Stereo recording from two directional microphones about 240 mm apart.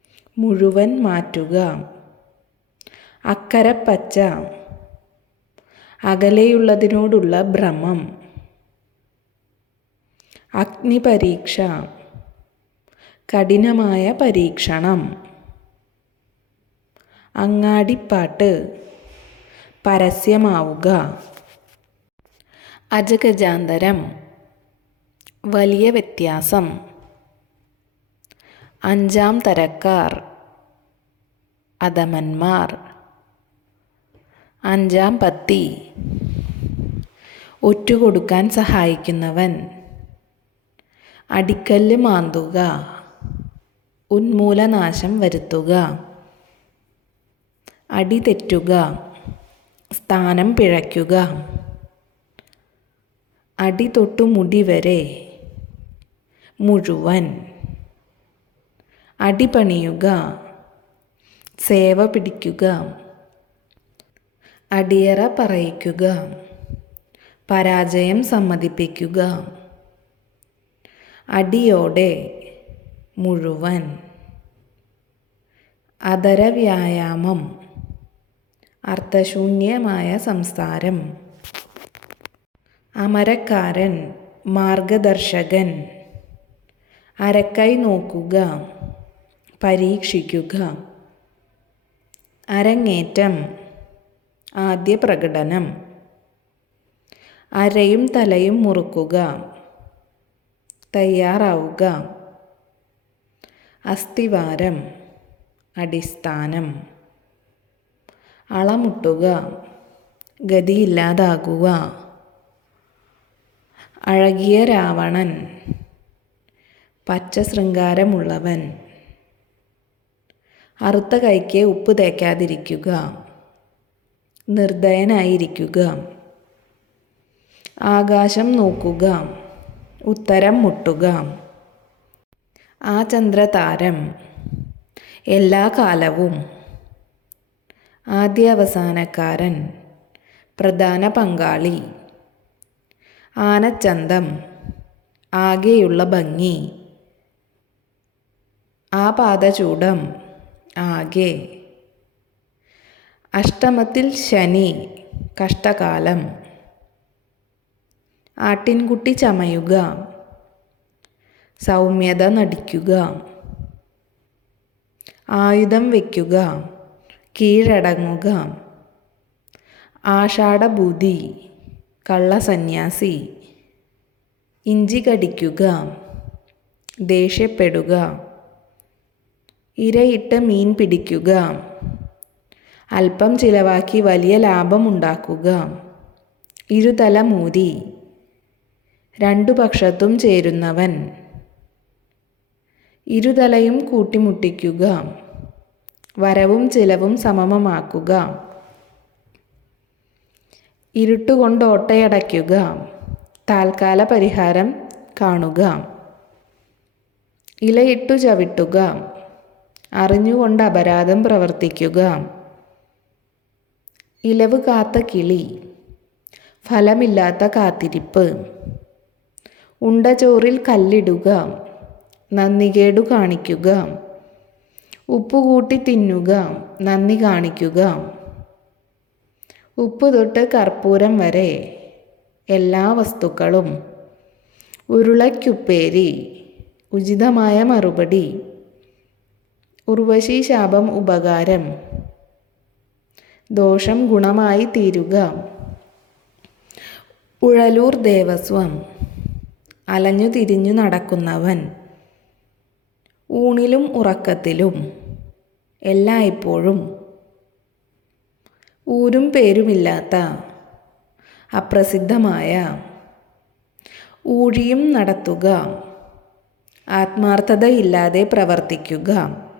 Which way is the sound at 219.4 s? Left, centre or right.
Left.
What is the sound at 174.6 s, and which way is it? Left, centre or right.
A woman's voice, left.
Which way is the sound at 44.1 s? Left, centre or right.
Left.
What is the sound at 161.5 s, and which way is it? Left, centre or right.
A woman's voice, left.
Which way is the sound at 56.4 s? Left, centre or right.
Left.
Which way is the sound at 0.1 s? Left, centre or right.
Left.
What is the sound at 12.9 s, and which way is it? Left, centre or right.
Speech, left.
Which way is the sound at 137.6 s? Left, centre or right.
Left.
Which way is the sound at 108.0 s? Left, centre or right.
Left.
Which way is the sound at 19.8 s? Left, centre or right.
Left.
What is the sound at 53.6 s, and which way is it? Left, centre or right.
A woman's voice, left.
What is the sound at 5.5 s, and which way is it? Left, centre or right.
A woman's voice, left.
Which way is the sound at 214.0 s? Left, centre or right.
Left.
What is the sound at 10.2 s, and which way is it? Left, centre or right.
A woman's voice, left.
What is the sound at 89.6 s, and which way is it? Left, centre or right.
A woman's voice, left.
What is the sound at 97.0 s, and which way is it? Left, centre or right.
A woman's voice, left.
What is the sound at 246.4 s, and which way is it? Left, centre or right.
Whispering, left.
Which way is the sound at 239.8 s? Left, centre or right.
Left.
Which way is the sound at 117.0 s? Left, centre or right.
Left.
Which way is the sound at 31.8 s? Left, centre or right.
Left.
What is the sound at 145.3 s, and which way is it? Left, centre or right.
A woman's voice, left.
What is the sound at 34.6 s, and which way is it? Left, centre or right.
A woman's voice, left.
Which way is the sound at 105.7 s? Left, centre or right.
Left.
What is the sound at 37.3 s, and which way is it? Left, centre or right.
A woman's voice, left.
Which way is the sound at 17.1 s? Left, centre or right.
Left.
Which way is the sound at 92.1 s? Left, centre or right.
Left.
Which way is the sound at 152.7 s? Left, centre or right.
Left.